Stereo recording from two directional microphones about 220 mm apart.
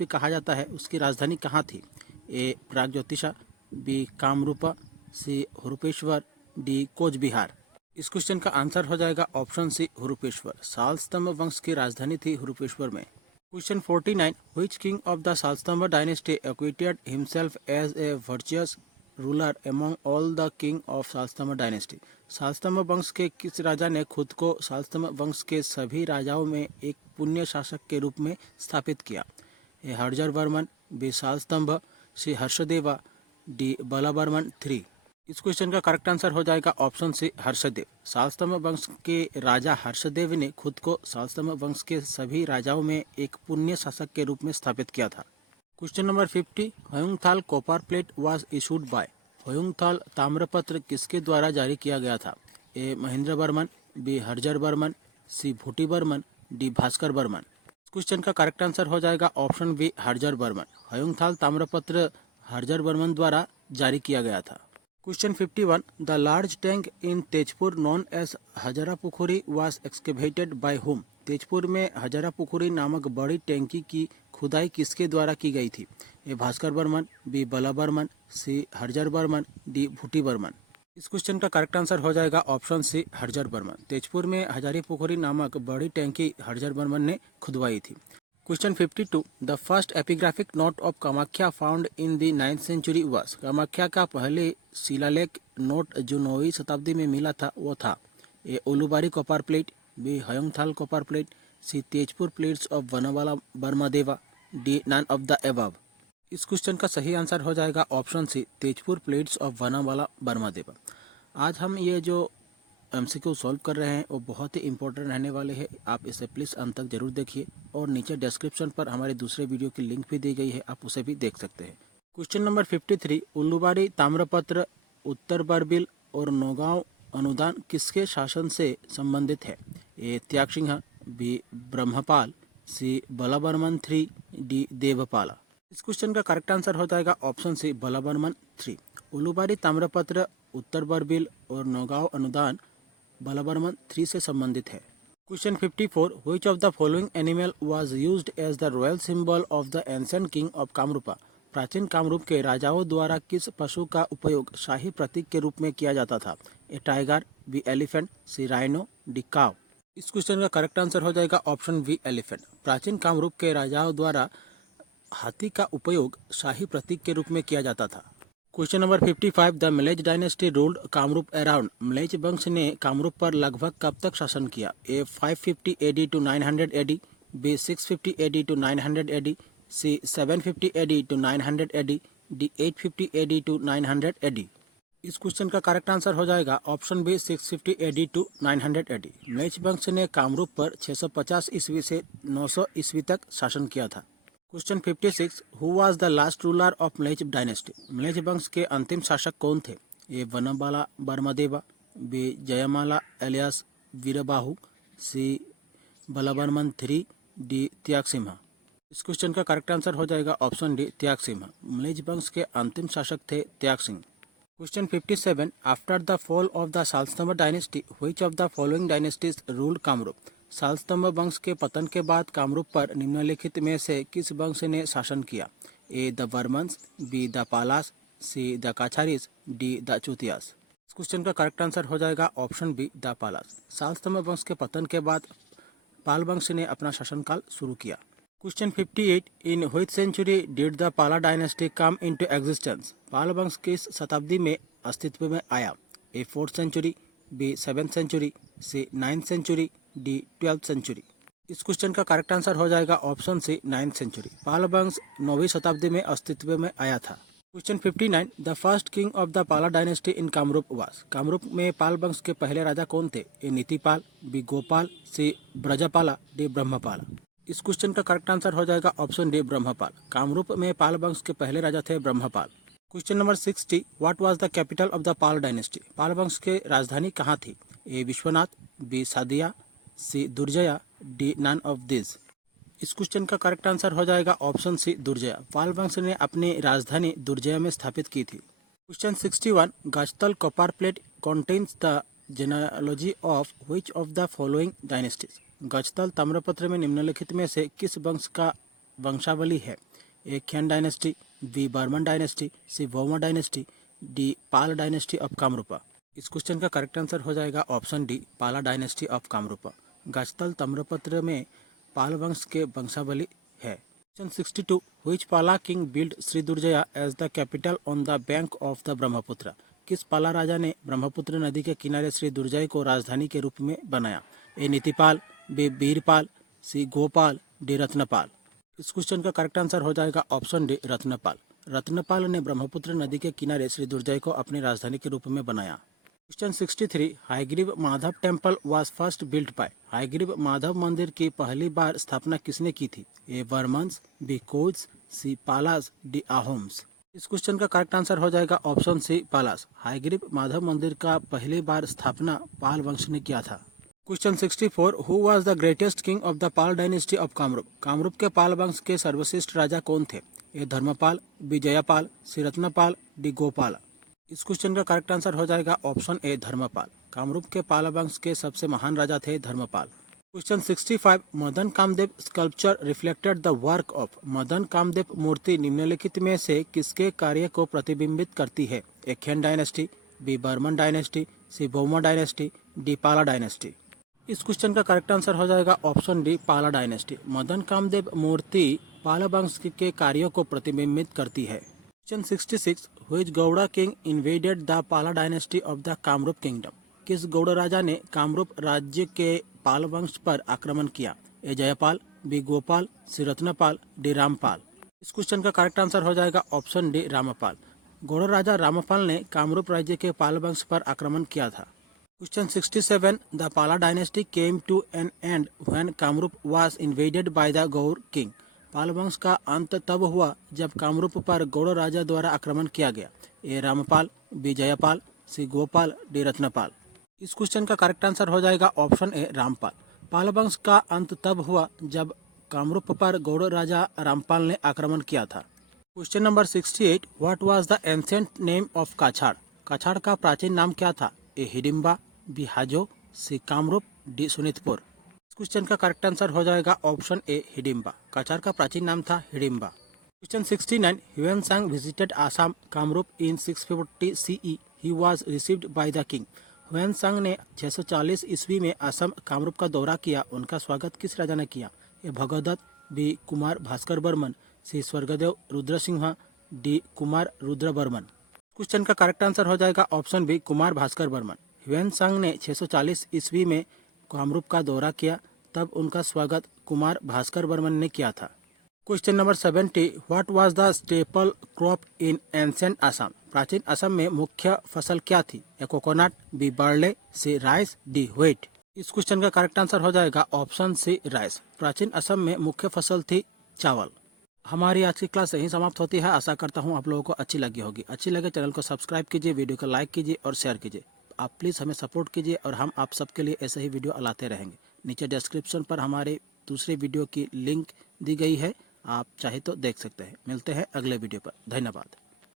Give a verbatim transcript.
भी कहा जाता है उसकी राजधानी कहाँ थी? ए प्रागज्योतिषा, बी कामरूपा, सी हुरुपेश्वर, डी कोच बिहार। इस क्वेश्चन का आंसर हो जाएगा ऑप्शन सी हुरुपेश्वर। सालस्तंभ वंश की राजधानी थी हुरुपेश्वर में। क्वेश्चन उनचास, which king of the सालस्तंभ dynasty acquitted himself as a virtuous ruler among all the king of सालस्तंभ dynasty? सालस्तंभ वंश के किस राजा ने खुद को सालस्तंभ वंश के सभी राजाओं में एक पुण्य शासक के रूप में स्थापित किया? ए हर्षर वर्मन, बी सालस्तंभ, सी हर्षदेवा, डी बलवर्मन थ्री। इस क्वेश्चन का करेक्ट आंसर हो जाएगा ऑप्शन सी हर्षदेव। सालस्तंभ वंश के राजा हर्षदेव ने खुद को सालस्तंभ वंश के सभी राजाओं में एक पुण्य शासक के रूप में स्थापित किया था। क्वेश्चन नंबर पचास, होयंगथाल copper plate was issued by? होयंगथाल ताम्रपत्र किसके द्वारा जारी किया गया था? ए महेंद्र वर्मन, बी हर्षर वर्मन, सी भूटी वर्मन, डी भास्कर वर्मन। क्वेश्चन का करेक्ट आंसर हो जाएगा ऑप्शन बी हर्षर वर्मन। होयंगथाल ताम्रपत्र हर्षर वर्मन द्वारा जारी किया गया था। क्वेश्चन इक्यावन, the large tank in Tezpur known as Hazara पुखुरी was excavated by whom? Tezpur में हजारा पुखुरी नामक बड़ी टैंकी की खुदाई किसके द्वारा की गई थी? ए भास्कर वर्मन, बी बला वर्मन, सी हर्षर वर्मन, डी भूटी वर्मन। इस क्वेश्चन का करेक्ट आंसर हो जाएगा ऑप्शन सी हर्षर वर्मन। तेजपुर में हजारी पुखुरी नामक बड़ी टैंकी हर्षर वर्मन ने खुदवाई थी। क्वेश्चन बावन, the first epigraphic note of Kamakhya found in the ninth century was? Kamakhya का पहले शिलालेख नोट जो नौवीं शताब्दी में मिला था वो था? ए Ulubari copper plate, B होयंगथाल copper plate, C Tezpur plates of वनवाला बर्मादेवा, D none of the above. इस क्वेश्चन का सही आंसर हो जाएगा option C Tezpur plates of वनवाला बर्मादेवा। आज हम ये जो एमसीक्यू सॉल्व कर रहे हैं वो बहुत ही इंपॉर्टेंट रहने वाले हैं। आप इसे प्लीज़ अंत तक जरूर देखिए और नीचे डिस्क्रिप्शन पर हमारे दूसरे वीडियो की लिंक भी दी गई है, आप उसे भी देख सकते हैं। क्वेश्चन नंबर तिरेपन, उल्लुबारी ताम्रपत्र उत्तर बरबिल और नौगांव अनुदान किसके शासन से संबंधित है? ए त्याग सिंह, बी ब्रह्मपाल, सी बलवर्मन थ्री, डी देवपाला। इस क्वेश्चन का करेक्ट आंसर हो जाएगा ऑप्शन सी बलवर्मन थ्री। उल्लुबारी ताम्रपत्र उत्तर बरबिल और नौगांव अनुदान बलवर्मन थ्री से संबंधित है। क्वेश्चन चौवन, which of the following animal was used as the royal symbol of the ancient king of Kamrupa? प्राचीन कामरूप के राजाओं द्वारा किस पशु का उपयोग शाही प्रतीक के रूप में किया जाता था? ए टाइगर, बी एलिफेंट, सी राइनो, डी काव। इस क्वेश्चन का करेक्ट आंसर हो जाएगा ऑप्शन बी एलिफेंट। प्राचीन कामरूप के राजाओं द्वारा हाथी का उपयोग शाही प्रतीक के रूप में किया जाता था। क्वेश्चन नंबर पचपन, the मलेज dynasty ruled Kamrup around? मलेज वंश ने कामरूप पर लगभग कब तक शासन किया? ए five fifty AD to nine hundred AD, B six fifty AD to nine hundred AD, C seven fifty AD to nine hundred AD, D eight fifty AD to nine hundred AD. इस question का correct answer हो जाएगा option B six fifty AD to nine hundred AD. मलेज वंश ने कामरूप पर छह सौ पचास ईस्वी से नौ सौ ईस्वी तक शासन किया था। क्वेश्चन छप्पन, who was the last ruler of मलेज dynasty? मलेज वंश के अंतिम शासक कौन थे? ए वनवाला बर्मादेवा, बी जयमाला एलियास वीरबाहु, सी बलवर्मन थ्री, डी त्याग सिंह। इस क्वेश्चन का करेक्ट आंसर हो जाएगा ऑप्शन डी त्याग सिंह। मलेज वंश के अंतिम शासक थे त्याग सिंह। क्वेश्चन सत्तावन, after the fall of the सालस्तंभ dynasty which of the following dynasties ruled Kamrup? सालस्तंभ वंश के पतन के बाद कामरूप पर निम्नलिखित में से किस वंश ने शासन किया? ए the Varmans, be the Palas, see the काछारीस, D the चूतियास। इस क्वेश्चन का करेक्ट आंसर हो जाएगा ऑप्शन बी द पालास। सालस्तंभ वंश के पतन के बाद पाल वंश ने अपना शासनकाल शुरू किया। क्वेश्चन अट्ठावन, in which century did the पाला डायनेस्टी कम इनटू एग्जिस्टेंस? पाल वंश किस शताब्दी में अस्तित्व में आया? ए fourth century, B seventh century, C ninth century, D twelfth century. इस क्वेश्चन का करेक्ट आंसर हो जाएगा ऑप्शन सी नाइन्थ सेंचुरी। पाल वंश नौवीं शताब्दी में अस्तित्व में आया था। Question fifty nine, the first king of the पाला डायनेस्टी इन कामरूप वास। कामरूप में पाल वंश के पहले राजा कौन थे? ए नीतिपाल, बी गोपाल, सी ब्रजपाला, डी ब्रह्मपाला। इस क्वेश्चन का करेक्ट आंसर हो जाएगा ऑप्शन डी ब्रह्मपाल। कामरूप में पाल वंश के पहले राजा थे Brahmpal. Question number sixty, what was the capital of the Pal dynasty. पाल वंश के राजधानी कहाँ थी? ए Vishwanath, B Sadia, C दुर्जया, D none of this. इस क्वेश्चन का करेक्ट आंसर हो जाएगा ऑप्शन सी दुर्जया। पाल वंश ने अपनी राजधानी दुर्जया में स्थापित की थी। Question sixty one, गाजतल copper plate contains the जेनेलॉजी of which of the following dynasties. गजतल ताम्रपत्र में निम्नलिखित में से किस वंश का वंशावली है? ए ख्यान डायनेस्टी, बी बर्मन डायनेस्टी, सी वोमा dynasty, D Pal dynasty of Kamrupa. इस क्वेश्चन का करेक्ट आंसर हो जाएगा ऑप्शन डी पाला डायनेस्टी ऑफ कामरूपा। गजतल ताम्रपत्र में पाल वंश के वंशावली है। क्वेश्चन सिक्सटी टू, व्हिच पाला king build Shri दुर्जया as the capital on the bank of the Brahmaputra. किस पाला राजा ने ब्रह्मपुत्र नदी के किनारे श्री दुर्जय को राजधानी के रूप में बनाया? ए नीतिपाल, बी बीरपाल, सी गोपाल, डी रत्नपाल। इस क्वेश्चन का करेक्ट आंसर हो जाएगा ऑप्शन डी रत्नपाल। रत्नपाल ने ब्रह्मपुत्र नदी के किनारे श्री दुर्जय को अपनी राजधानी के रूप में बनाया। Question sixty three, हायग्रीव Madhav temple was first built by. हायग्रीव Madhav मंदिर की पहली बार स्थापना किसने की थी? ए बर्मन्स, बी कोच, सी पालास, डी आहोम्स। इस क्वेश्चन का करेक्ट आंसर हो जाएगा ऑप्शन सी पालास। हायग्रीव माधव मंदिर का पहली बार स्थापना पाल वंश ने किया था। Question sixty four, who was the greatest king of the Pal dynasty of Kamrup. Kamrup के पाल वंश के सर्वश्रेष्ठ राजा कौन थे? ए धर्मपाल, बी जयपाल, सी रत्नपाल, डी गोपाल। इस क्वेश्चन का करेक्ट आंसर हो जाएगा ऑप्शन ए धर्मपाल। कामरूप के पाल वंश के सबसे महान राजा थे Dharmpal. Question sixty five, Madan Kamadeva sculpture reflected the work of. Madan Kamadeva मूर्ति निम्नलिखित में से किसके कार्य को प्रतिबिंबित करती है? ए ख्यान डायनेस्टी, बी बर्मन डायनेस्टी, सी वोमा डायनेस्टी, डी पाला डायनेस्टी। इस क्वेश्चन का करेक्ट आंसर हो जाएगा ऑप्शन डी पाला डायनेस्टी। मदन कामदेव मूर्ति पाल वंश के कार्यों को प्रतिबिंबित करती है। Question sixty six, which Gowda king invaded the पाला dynasty of the Kamrup kingdom. किस गौड़ राजा ने कामरूप राज्य के पाल वंश पर आक्रमण किया? ए जयपाल, बी गोपाल, सी रत्नपाल, डी रामपाल। इस क्वेश्चन का करेक्ट आंसर हो जाएगा ऑप्शन डी रामपाल। गौड़ राजा रामपाल ने कामरूप राज्य के पाल वंश पर आक्रमण किया था। क्वेश्चन सिक्सटी सेवन, द पाला dynasty came to N and when Kamrup was invaded by the Gaur king. पाल वंश का अंत तब हुआ जब कामरूप पर गौड़ राजा द्वारा आक्रमण किया गया। ए रामपाल, बी जयपाल, सी गोपाल, डी रत्नपाल। इस क्वेश्चन का करेक्ट आंसर हो जाएगा ऑप्शन ए रामपाल। पाल वंश का अंत तब हुआ जब कामरूप पर गौड़ राजा रामपाल ने आक्रमण किया था। Question number sixty eight, what was the ancient name of काछाड़। काछाड़ का प्राचीन नाम क्या था? ए हिडिम्बा, बी हाजो, सी कामरूप, डी सुनीतपुर। इस क्वेश्चन का करेक्ट आंसर हो जाएगा ऑप्शन ए हिडिम्बा। काछाड़ का प्राचीन नाम था Hidimba. Question sixty nine, ह्यूएनसांग visited Assam Kamrup in six fifty CE. He was received by the king. ह्यूएनसांग ने छह सौ चालीस ईस्वी में असम कामरूप का दौरा किया। उनका स्वागत किस राजा ने किया? ए भगदत्त, बी कुमार भास्कर बर्मन, सी स्वर्गदेव रुद्रसिंह, डी कुमार रुद्र बर्मन। क्वेश्चन का करेक्ट आंसर हो जाएगा ऑप्शन बी कुमार भास्कर बर्मन। ह्यूएनसांग ने छह सौ चालीस ईस्वी में कामरूप का दौरा किया, तब उनका स्वागत कुमार भास्कर बर्मन ने किया था। Question number seventy, what was the staple crop in ancient Assam. प्राचीन असम में मुख्य फसल क्या थी? ए कोकोनट, बी बार्ले, सी राइस, डी व्हीट। इस क्वेश्चन का करेक्ट आंसर हो जाएगा ऑप्शन सी राइस। प्राचीन असम में मुख्य फसल थी चावल। हमारी आज की क्लास यहीं समाप्त होती है। आशा करता हूँ आप लोगों को अच्छी लगी होगी। अच्छी लगे चैनल को सब्सक्राइब कीजिए, वीडियो को लाइक कीजिए और शेयर कीजिए। आप प्लीज़ हमें सपोर्ट कीजिए और हम आप सबके लिए ऐसे ही वीडियो लाते रहेंगे। नीचे डिस्क्रिप्शन पर हमारे दूसरे वीडियो की लिंक दी गई है, आप चाहे तो देख सकते हैं। मिलते हैं अगले वीडियो पर। धन्यवाद।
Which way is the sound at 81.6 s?
40° right (ahead or behind).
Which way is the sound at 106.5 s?
60° right (ahead or behind).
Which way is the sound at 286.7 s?
65° right (ahead or behind).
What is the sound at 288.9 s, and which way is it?
Speech, 40° right (ahead or behind).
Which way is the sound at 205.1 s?
80° right.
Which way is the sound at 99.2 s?
45° right (ahead or behind).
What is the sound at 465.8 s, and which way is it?
Speech, 35° right (ahead or behind).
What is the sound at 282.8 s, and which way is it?
Speech, 70° right (ahead or behind).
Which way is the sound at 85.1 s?
40° right (ahead or behind).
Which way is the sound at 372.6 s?
40° right (ahead or behind).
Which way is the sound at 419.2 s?
40° right (ahead or behind).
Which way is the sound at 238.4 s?
35° right (ahead or behind).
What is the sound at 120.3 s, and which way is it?
Speech, 60° right (ahead or behind).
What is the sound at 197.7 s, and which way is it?
Speech, 45° right (ahead or behind).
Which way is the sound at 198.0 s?
70° right (ahead or behind).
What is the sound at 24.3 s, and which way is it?
Speech, 65° right (ahead or behind).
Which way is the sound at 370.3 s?
35° right (ahead or behind).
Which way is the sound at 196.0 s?
70° right (ahead or behind).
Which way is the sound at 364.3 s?
60° right (ahead or behind).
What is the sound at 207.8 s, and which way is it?
Speech, 40° right (ahead or behind).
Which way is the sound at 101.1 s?
70° right (ahead or behind).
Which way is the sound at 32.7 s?
40° right (ahead or behind).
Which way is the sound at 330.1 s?
65° right (ahead or behind).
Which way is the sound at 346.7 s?
70° right (ahead or behind).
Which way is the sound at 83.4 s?
45° right (ahead or behind).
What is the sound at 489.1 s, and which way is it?
Speech, 45° right (ahead or behind).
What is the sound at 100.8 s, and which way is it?
Speech, 45° right (ahead or behind).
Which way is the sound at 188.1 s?
35° right (ahead or behind).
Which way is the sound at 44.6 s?
40° right (ahead or behind).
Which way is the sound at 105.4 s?
45° right (ahead or behind).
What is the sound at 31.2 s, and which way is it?
Speech, 60° right (ahead or behind).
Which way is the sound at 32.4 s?
60° right (ahead or behind).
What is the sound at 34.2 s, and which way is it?
Speech, 40° right (ahead or behind).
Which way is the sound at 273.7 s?
50° right (ahead or behind).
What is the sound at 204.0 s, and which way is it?
Speech, 45° right (ahead or behind).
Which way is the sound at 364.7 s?
40° right (ahead or behind).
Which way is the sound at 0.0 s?
40° right (ahead or behind).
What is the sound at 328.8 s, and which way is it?
Speech, 65° right (ahead or behind).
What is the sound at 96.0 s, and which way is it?
Speech, 70° right (ahead or behind).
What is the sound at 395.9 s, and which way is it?
A man's voice, 40° right (ahead or behind).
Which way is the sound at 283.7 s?
45° right (ahead or behind).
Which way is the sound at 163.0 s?
50° right (ahead or behind).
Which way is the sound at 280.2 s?
55° right (ahead or behind).